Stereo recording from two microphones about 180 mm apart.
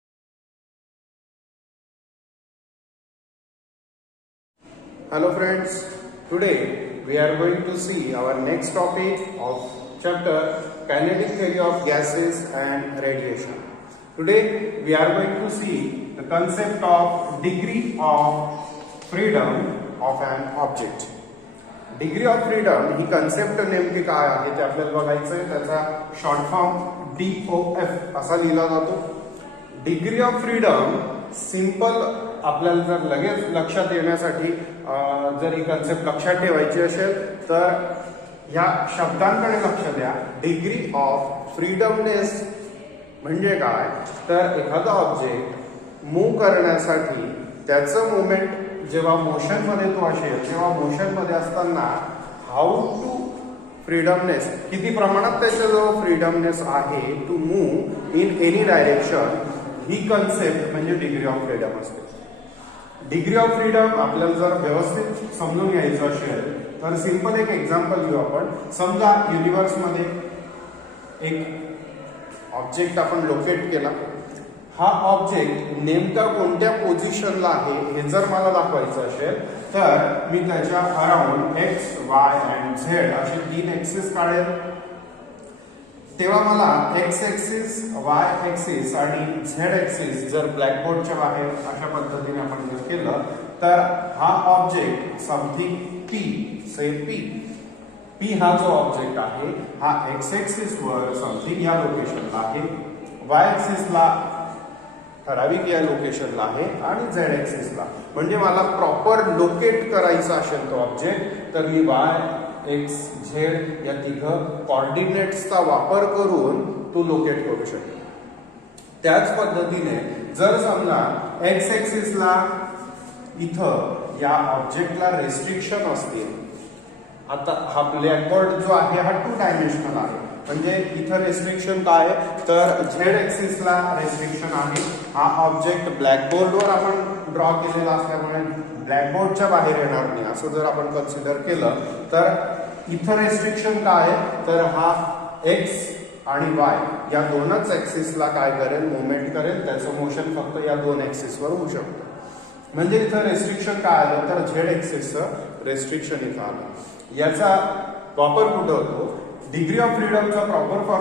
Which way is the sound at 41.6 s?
20° right (ahead or behind).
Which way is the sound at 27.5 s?
5° right (ahead or behind).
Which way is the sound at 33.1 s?
10° right (ahead or behind).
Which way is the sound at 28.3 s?
20° right (ahead or behind).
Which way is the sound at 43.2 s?
15° right (ahead or behind).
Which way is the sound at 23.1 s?
15° right (ahead or behind).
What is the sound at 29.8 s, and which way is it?
A man's voice, 10° right (ahead or behind).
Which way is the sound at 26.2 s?
10° right (ahead or behind).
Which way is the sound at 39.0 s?
10° right (ahead or behind).